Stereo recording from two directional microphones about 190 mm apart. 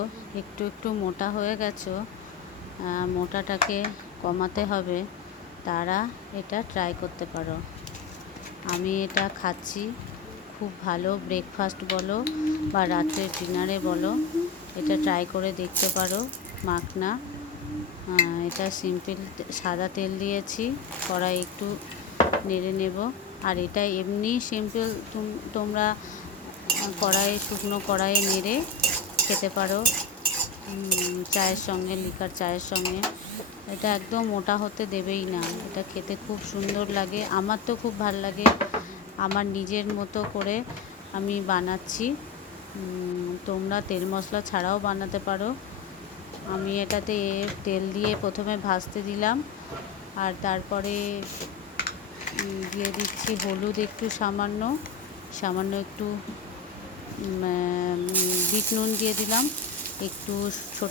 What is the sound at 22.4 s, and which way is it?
Speech, 45° left (ahead or behind).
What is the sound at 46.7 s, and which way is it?
Speech, 45° left (ahead or behind).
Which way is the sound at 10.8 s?
45° left (ahead or behind).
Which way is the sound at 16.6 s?
45° left (ahead or behind).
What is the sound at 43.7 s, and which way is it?
Speech, 45° left (ahead or behind).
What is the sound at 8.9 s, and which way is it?
Speech, 45° left (ahead or behind).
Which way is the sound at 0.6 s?
50° left (ahead or behind).